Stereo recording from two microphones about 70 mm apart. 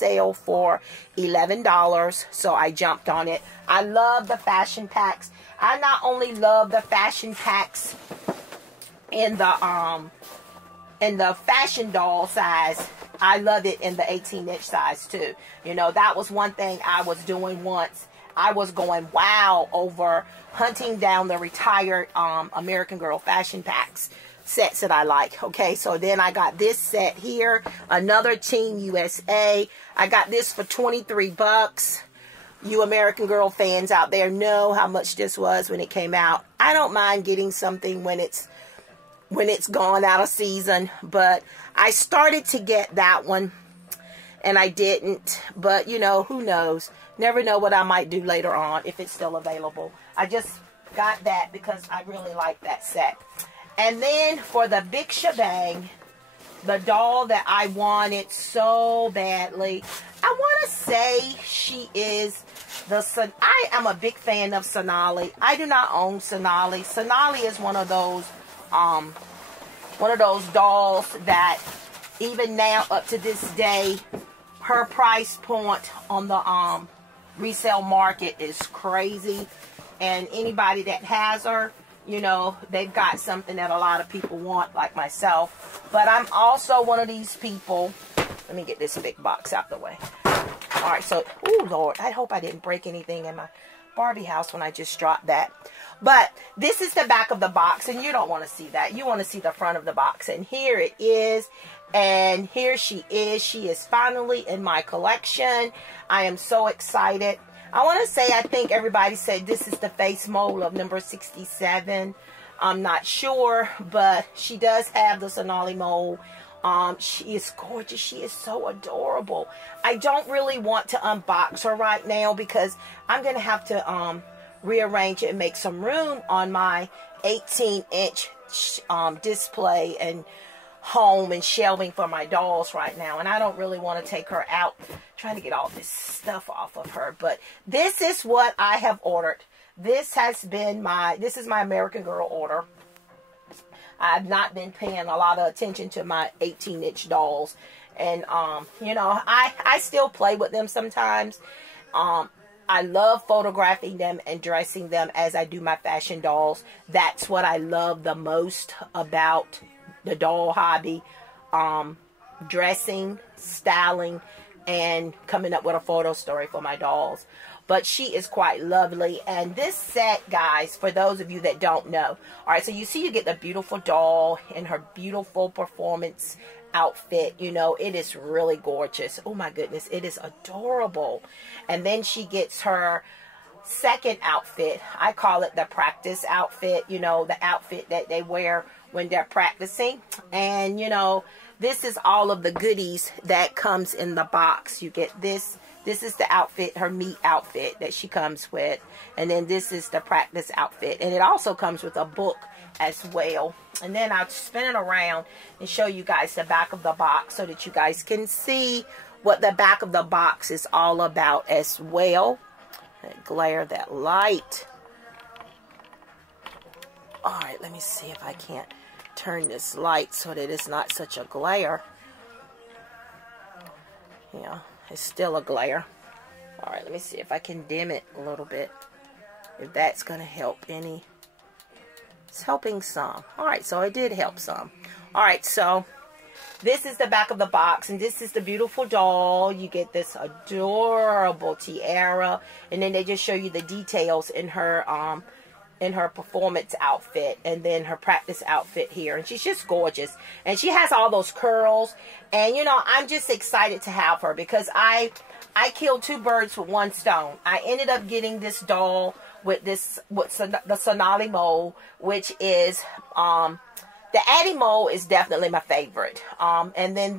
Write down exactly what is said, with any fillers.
sale for eleven dollars, so I jumped on it. I love the fashion packs. I not only love the fashion packs in the um in the fashion doll size, I love it in the eighteen inch size too. You know, that was one thing I was doing once. I was going wow over hunting down the retired um, American Girl fashion packs sets that I like. Okay, so then I got this set here, another Team U S A. I got this for twenty-three bucks. You American Girl fans out there know how much this was when it came out. I don't mind getting something when it's when it's gone out of season, but I started to get that one and I didn't. But you know, who knows? Never know what I might do later on if it's still available. I just got that because I really like that set. And then for the big shebang, the doll that I wanted so badly, I want to say she is the Son. I am a big fan of Sonali. I do not own Sonali. Sonali is one of those, um, one of those dolls that even now up to this day, her price point on the um resale market is crazy. And anybody that has her, you know, they've got something that a lot of people want, like myself. But I'm also one of these people. Let me get this big box out the way. All right, so, oh, Lord, I hope I didn't break anything in my Barbie house when I just dropped that. But this is the back of the box, and you don't want to see that. You want to see the front of the box. And here it is. And here she is. She is finally in my collection. I am so excited. I want to say, I think everybody said this is the face mold of number sixty-seven. I'm not sure, but she does have the Sonali mold. Um, she is gorgeous. She is so adorable. I don't really want to unbox her right now because I'm going to have to um, rearrange it and make some room on my eighteen inch um, display and home and shelving for my dolls right now. And I don't really want to take her out. I'm trying to get all this stuff off of her. But this is what I have ordered. This has been my, this is my American Girl order. I've not been paying a lot of attention to my eighteen inch dolls. And, um, you know, I, I still play with them sometimes. Um, I love photographing them and dressing them as I do my fashion dolls. That's what I love the most about the doll hobby. Um, dressing, styling, and coming up with a photo story for my dolls. But she is quite lovely. And this set, guys, for those of you that don't know. Alright, so you see you get the beautiful doll in her beautiful performance outfit. You know, it is really gorgeous. Oh my goodness, it is adorable. And then she gets her second outfit. I call it the practice outfit. You know, the outfit that they wear when they're practicing. And, you know, this is all of the goodies that comes in the box. You get this. This is the outfit, her meet outfit that she comes with. And then this is the practice outfit. And it also comes with a book as well. And then I'll spin it around and show you guys the back of the box so that you guys can see what the back of the box is all about as well. Glare that light. All right, let me see if I can't turn this light so that it's not such a glare. Yeah, it's still a glare. All right, let me see if I can dim it a little bit. If that's going to help any. It's helping some. All right, so it did help some. All right, so this is the back of the box, and this is the beautiful doll. You get this adorable tiara, and then they just show you the details in her um in her performance outfit, and then her practice outfit here. And she's just gorgeous. And she has all those curls. And, you know, I'm just excited to have her because I I killed two birds with one stone. I ended up getting this doll with this, with the Sonali mold, which is, um, the Addie mold is definitely my favorite. Um, and then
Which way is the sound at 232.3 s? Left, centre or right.
Right.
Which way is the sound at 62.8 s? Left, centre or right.
Right.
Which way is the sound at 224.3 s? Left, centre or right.
Right.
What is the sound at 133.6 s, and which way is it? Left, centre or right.
Speech, right.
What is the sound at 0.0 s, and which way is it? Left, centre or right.
Speech, right.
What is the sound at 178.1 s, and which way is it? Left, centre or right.
Speech, right.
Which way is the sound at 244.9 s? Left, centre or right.
Right.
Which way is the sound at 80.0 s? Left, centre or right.
Right.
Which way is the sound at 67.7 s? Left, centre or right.
Right.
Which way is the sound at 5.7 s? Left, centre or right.
Right.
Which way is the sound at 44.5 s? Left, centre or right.
Right.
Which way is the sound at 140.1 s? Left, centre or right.
Right.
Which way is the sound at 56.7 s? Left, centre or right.
Right.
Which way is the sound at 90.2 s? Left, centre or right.
Left.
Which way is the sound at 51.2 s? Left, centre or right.
Right.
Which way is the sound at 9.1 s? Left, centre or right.
Right.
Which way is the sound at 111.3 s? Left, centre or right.
Right.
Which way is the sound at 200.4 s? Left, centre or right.
Right.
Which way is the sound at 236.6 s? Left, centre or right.
Right.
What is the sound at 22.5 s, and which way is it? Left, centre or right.
A woman's voice, right.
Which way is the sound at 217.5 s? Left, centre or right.
Right.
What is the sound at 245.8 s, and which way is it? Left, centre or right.
Speech, right.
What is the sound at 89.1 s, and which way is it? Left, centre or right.
A woman's voice, right.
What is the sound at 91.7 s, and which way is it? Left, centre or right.
A woman's voice, right.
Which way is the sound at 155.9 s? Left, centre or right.
Right.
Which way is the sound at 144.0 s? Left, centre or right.
Right.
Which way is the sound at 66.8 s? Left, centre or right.
Right.